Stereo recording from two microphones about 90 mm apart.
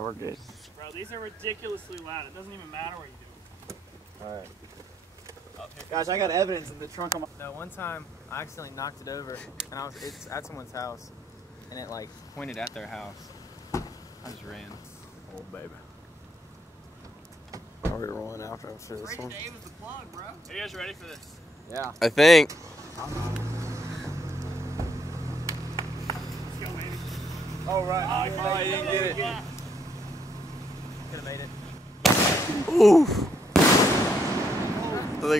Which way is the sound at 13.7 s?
40° left (ahead or behind).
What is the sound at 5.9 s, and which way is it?
Speech, 40° right (ahead or behind).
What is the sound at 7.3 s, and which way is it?
Speech, 25° left (ahead or behind).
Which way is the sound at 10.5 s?
35° left (ahead or behind).